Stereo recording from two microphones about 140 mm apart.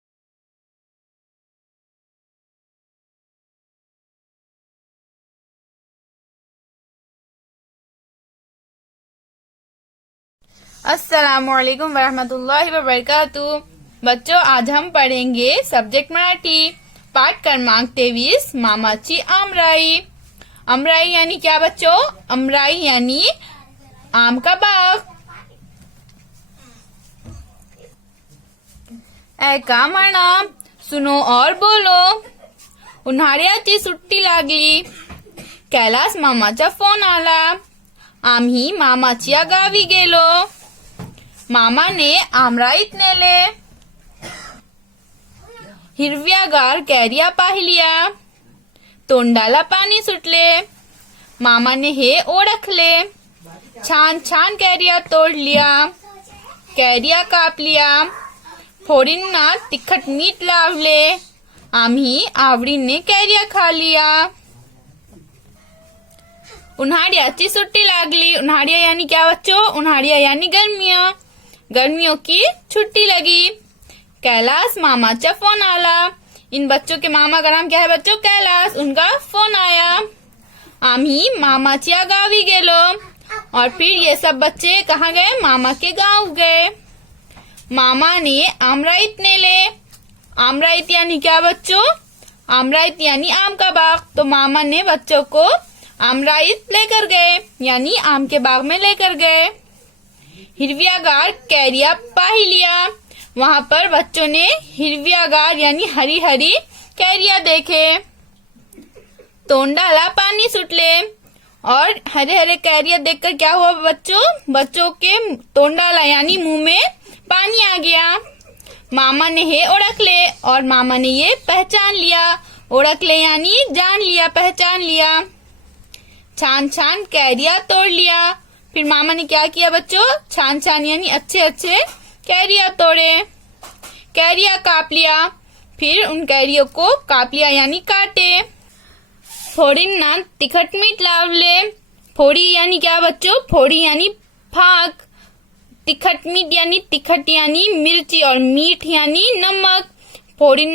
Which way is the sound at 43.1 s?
20° left (ahead or behind).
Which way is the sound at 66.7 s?
40° left (ahead or behind).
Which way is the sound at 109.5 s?
40° left (ahead or behind).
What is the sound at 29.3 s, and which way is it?
A woman's voice, 20° left (ahead or behind).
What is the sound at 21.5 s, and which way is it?
A woman's voice, 45° left (ahead or behind).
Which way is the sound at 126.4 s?
45° left (ahead or behind).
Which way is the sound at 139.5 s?
50° left (ahead or behind).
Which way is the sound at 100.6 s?
45° left (ahead or behind).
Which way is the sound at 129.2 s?
40° left (ahead or behind).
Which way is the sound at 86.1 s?
50° left (ahead or behind).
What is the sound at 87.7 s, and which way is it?
A woman's voice, 50° left (ahead or behind).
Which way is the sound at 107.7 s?
30° left (ahead or behind).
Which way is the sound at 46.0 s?
40° left (ahead or behind).